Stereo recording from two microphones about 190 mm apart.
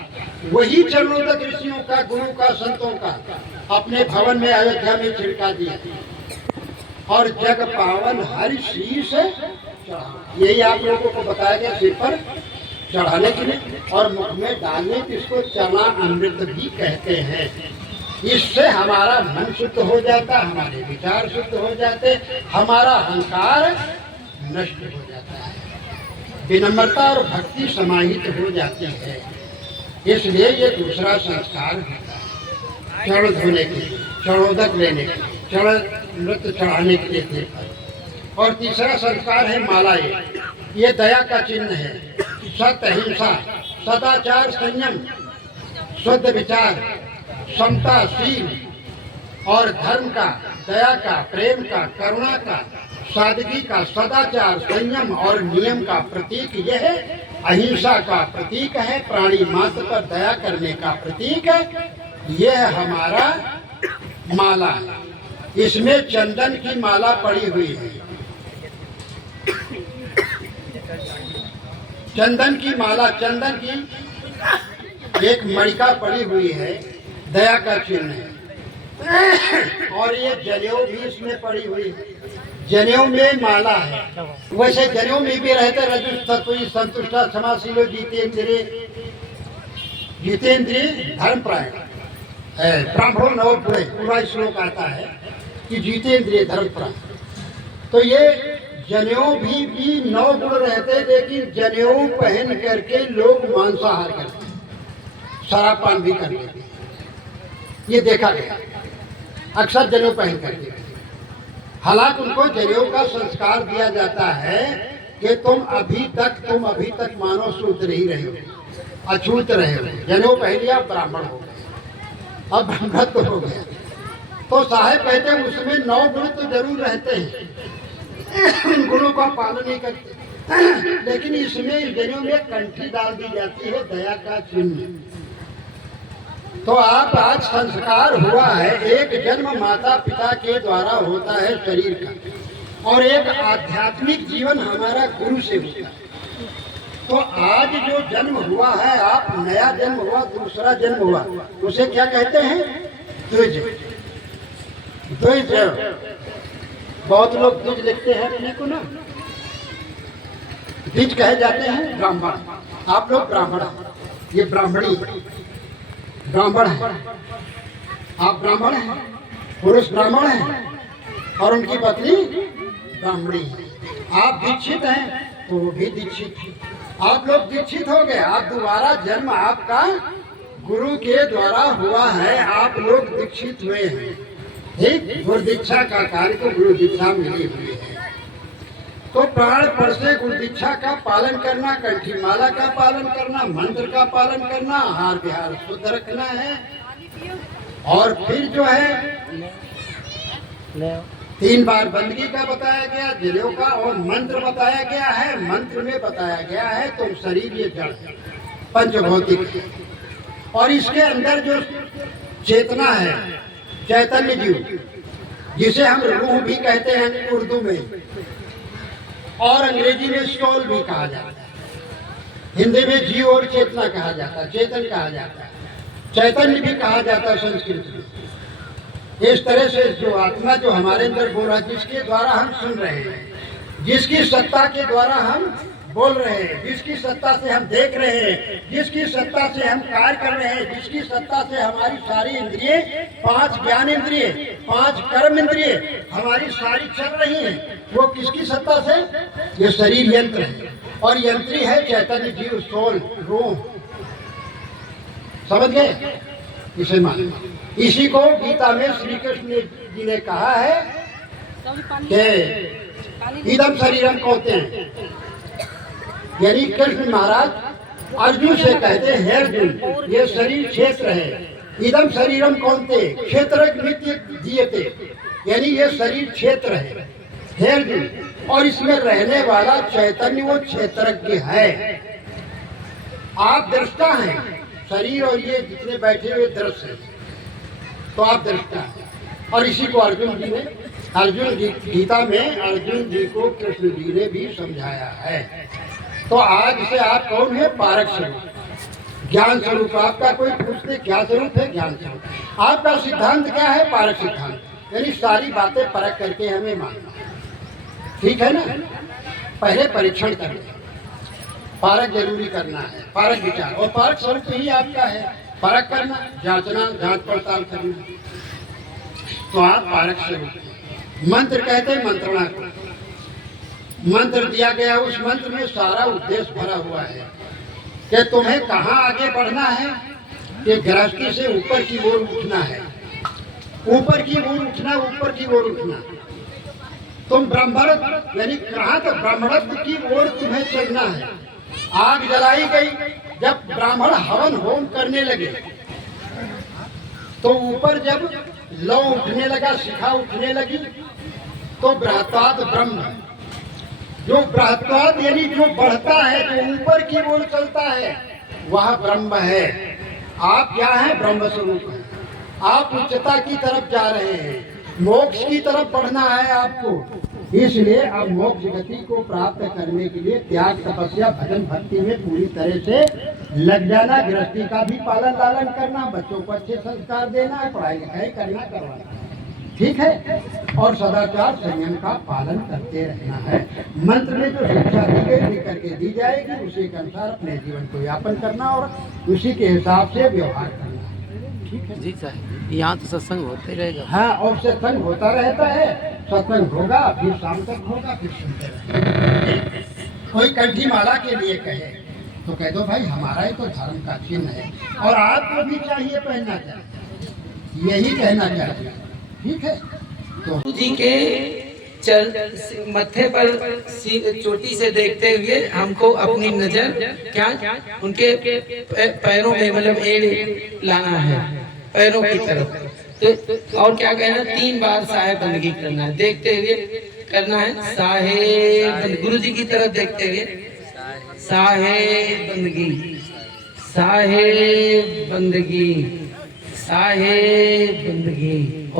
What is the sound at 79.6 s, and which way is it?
A man's voice, 45° right (ahead or behind).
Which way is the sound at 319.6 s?
45° right (ahead or behind).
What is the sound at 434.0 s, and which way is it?
A man's voice, 60° right (ahead or behind).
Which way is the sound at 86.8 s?
45° right (ahead or behind).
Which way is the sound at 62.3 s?
40° right (ahead or behind).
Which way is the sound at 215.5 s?
55° right (ahead or behind).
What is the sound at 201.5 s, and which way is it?
A man's voice, 50° right (ahead or behind).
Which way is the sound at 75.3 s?
40° right (ahead or behind).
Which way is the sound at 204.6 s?
50° right (ahead or behind).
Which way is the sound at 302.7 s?
50° right (ahead or behind).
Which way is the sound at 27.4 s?
50° right (ahead or behind).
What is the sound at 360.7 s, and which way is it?
Speech, 45° right (ahead or behind).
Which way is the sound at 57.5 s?
45° right (ahead or behind).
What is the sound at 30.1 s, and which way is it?
A man's voice, 50° right (ahead or behind).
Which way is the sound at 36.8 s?
50° right (ahead or behind).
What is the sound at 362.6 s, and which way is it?
Speech, 50° right (ahead or behind).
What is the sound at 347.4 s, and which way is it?
Speech, 50° right (ahead or behind).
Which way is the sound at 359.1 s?
50° right (ahead or behind).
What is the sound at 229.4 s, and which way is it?
A man's voice, 70° right (ahead or behind).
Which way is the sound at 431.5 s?
55° right (ahead or behind).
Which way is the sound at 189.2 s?
60° right (ahead or behind).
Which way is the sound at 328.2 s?
45° right (ahead or behind).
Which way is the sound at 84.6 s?
45° right (ahead or behind).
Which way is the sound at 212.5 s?
45° right (ahead or behind).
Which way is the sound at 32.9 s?
55° right (ahead or behind).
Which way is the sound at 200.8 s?
5° left (ahead or behind).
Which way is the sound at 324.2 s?
45° right (ahead or behind).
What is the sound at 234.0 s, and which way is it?
A man's voice, 70° right (ahead or behind).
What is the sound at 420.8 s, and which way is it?
Speech, 50° right (ahead or behind).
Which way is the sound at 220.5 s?
70° right (ahead or behind).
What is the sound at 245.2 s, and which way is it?
A man's voice, 55° right (ahead or behind).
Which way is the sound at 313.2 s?
45° right (ahead or behind).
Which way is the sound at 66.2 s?
45° right (ahead or behind).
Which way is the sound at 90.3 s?
45° right (ahead or behind).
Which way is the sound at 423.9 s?
60° right (ahead or behind).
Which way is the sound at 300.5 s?
50° right (ahead or behind).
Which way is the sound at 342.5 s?
45° right (ahead or behind).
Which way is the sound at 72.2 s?
40° right (ahead or behind).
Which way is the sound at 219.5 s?
60° right (ahead or behind).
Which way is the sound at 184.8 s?
60° right (ahead or behind).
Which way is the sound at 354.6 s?
45° right (ahead or behind).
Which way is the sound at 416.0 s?
70° right (ahead or behind).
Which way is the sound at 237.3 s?
65° right (ahead or behind).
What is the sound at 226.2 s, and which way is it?
A man's voice, 75° right (ahead or behind).